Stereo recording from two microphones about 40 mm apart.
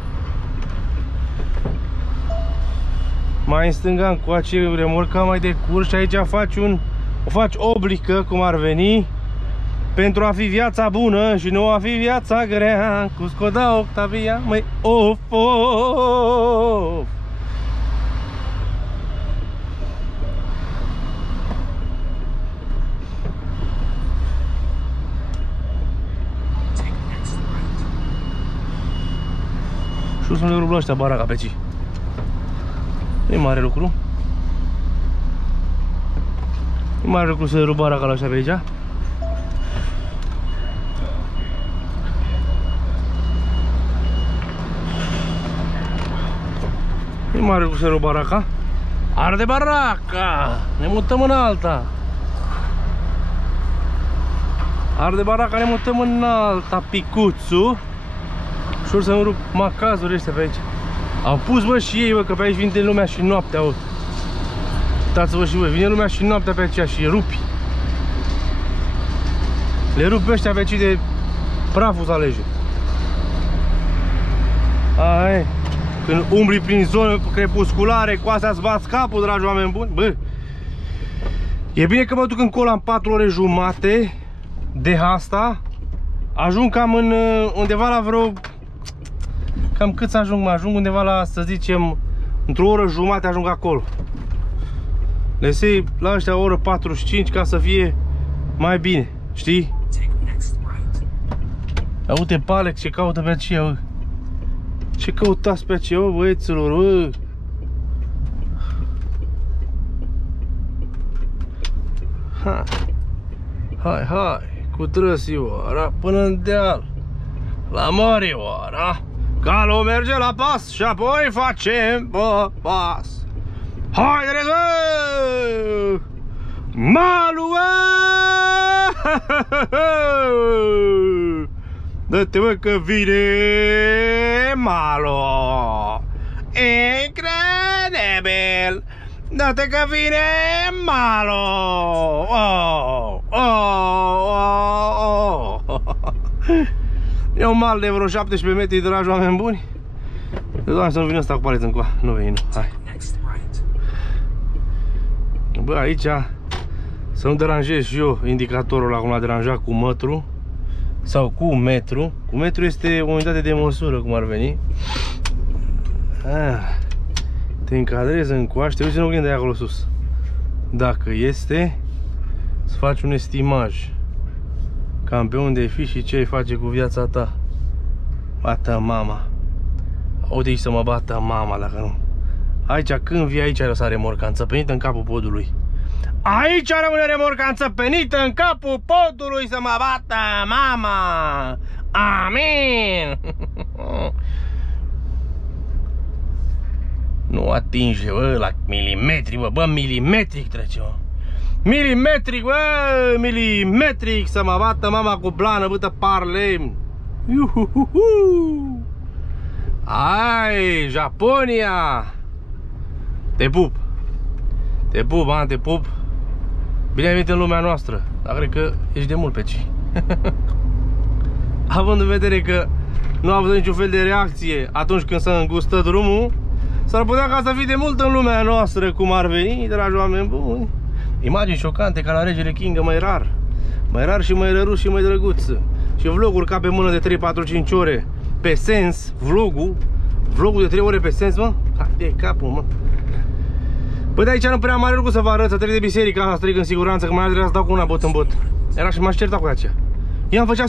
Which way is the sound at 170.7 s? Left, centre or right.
Centre.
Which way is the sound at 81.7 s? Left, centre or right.
Centre.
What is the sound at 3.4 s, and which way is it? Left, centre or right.
Speech, centre.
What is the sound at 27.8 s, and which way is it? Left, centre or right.
Reversing beeps, centre.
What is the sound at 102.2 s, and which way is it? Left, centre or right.
Speech, centre.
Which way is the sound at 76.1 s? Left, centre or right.
Left.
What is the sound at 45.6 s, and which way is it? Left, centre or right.
Vehicle, left.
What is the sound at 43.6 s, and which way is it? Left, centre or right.
Reversing beeps, left.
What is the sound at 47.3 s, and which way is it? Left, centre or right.
A man's voice, centre.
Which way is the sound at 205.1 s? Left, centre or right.
Centre.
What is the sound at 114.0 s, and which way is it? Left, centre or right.
Speech, centre.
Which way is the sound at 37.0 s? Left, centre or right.
Centre.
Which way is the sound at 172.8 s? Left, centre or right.
Centre.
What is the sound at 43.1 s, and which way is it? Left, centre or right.
Reversing beeps, left.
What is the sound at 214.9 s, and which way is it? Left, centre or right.
A man's voice, centre.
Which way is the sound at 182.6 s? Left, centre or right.
Centre.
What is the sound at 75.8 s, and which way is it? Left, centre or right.
Vehicle, left.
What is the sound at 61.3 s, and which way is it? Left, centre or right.
A man's voice, centre.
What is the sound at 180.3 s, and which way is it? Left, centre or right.
Speech, centre.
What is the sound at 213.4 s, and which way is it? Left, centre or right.
A man's voice, centre.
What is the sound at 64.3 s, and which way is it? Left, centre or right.
Vehicle, left.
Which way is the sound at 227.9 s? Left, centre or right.
Centre.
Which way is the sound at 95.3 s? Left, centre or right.
Centre.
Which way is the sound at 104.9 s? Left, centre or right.
Centre.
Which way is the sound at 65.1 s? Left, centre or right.
Centre.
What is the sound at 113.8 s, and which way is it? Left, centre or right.
Vehicle, centre.